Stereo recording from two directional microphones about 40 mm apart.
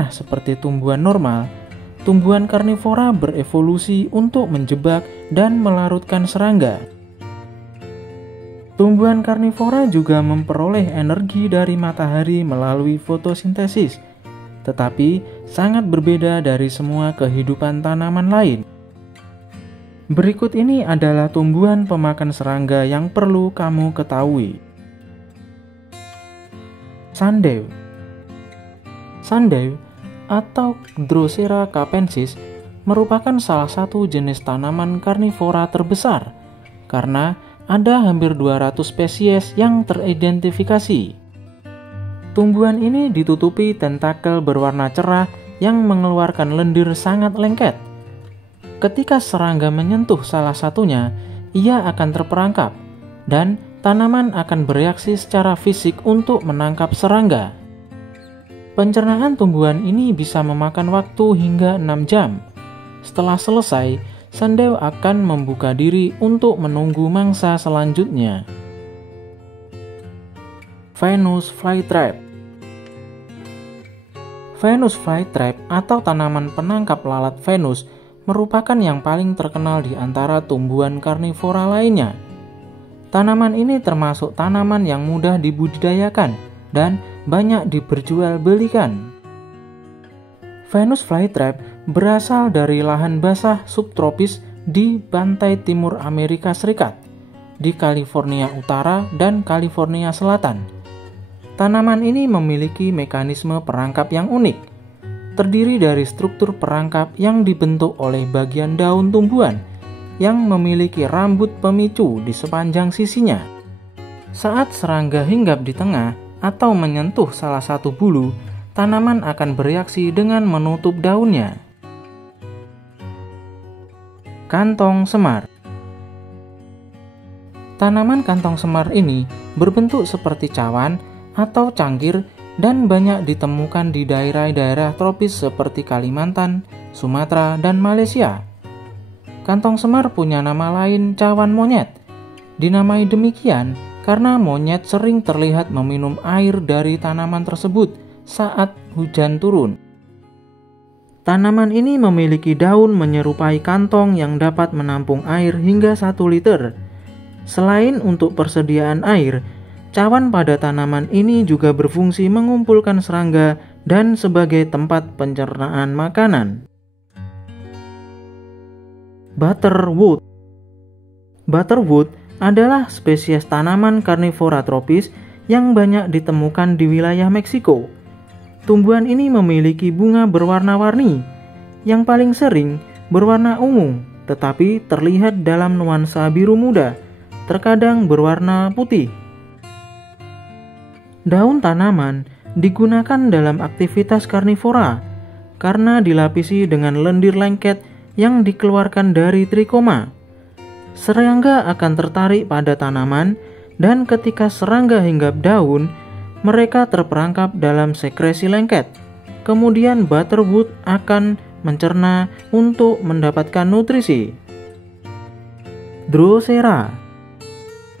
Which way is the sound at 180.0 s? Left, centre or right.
Centre.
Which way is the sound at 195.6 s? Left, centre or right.
Centre.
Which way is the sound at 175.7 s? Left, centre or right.
Right.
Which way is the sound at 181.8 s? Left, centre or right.
Right.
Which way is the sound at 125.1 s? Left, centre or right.
Right.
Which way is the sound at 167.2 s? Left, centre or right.
Centre.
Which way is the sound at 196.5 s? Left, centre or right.
Centre.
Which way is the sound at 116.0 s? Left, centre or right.
Right.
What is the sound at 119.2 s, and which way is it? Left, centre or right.
Speech, right.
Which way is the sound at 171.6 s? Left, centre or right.
Centre.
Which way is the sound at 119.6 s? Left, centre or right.
Right.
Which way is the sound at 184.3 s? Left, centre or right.
Right.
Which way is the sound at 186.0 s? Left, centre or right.
Right.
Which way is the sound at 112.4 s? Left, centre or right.
Right.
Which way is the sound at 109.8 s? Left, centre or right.
Centre.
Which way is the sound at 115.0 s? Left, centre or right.
Right.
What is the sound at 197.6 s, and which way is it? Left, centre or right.
A woman's voice, right.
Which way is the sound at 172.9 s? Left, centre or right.
Right.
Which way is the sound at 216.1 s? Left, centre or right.
Right.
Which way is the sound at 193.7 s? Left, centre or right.
Right.